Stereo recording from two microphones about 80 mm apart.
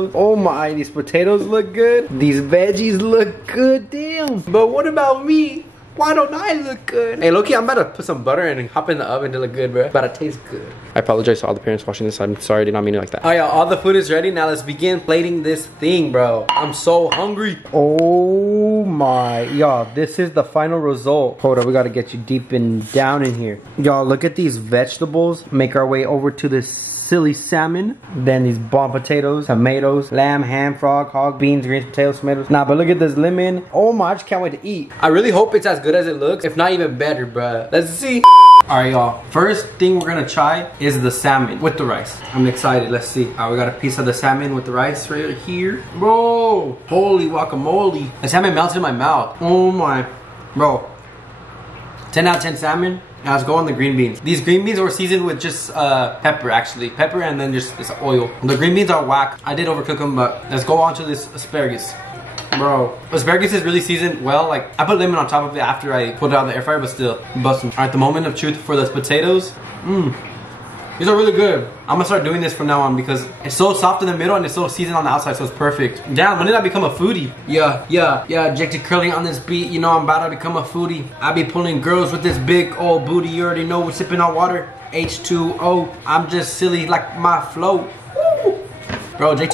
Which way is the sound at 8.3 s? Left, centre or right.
Centre.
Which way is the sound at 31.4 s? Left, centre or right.
Right.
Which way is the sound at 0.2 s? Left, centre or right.
Right.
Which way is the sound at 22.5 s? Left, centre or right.
Right.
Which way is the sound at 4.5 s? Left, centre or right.
Centre.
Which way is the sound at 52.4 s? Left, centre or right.
Centre.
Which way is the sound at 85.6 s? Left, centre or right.
Centre.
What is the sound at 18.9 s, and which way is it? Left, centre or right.
A man's voice, right.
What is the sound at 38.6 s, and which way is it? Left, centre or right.
Speech, centre.